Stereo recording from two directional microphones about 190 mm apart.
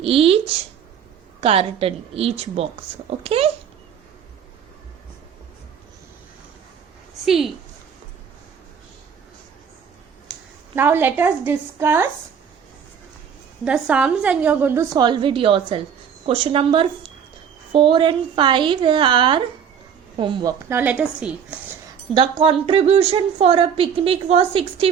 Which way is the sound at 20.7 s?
10° right (ahead or behind).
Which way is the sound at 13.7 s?
5° right (ahead or behind).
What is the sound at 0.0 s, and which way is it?
A woman's voice, 30° right (ahead or behind).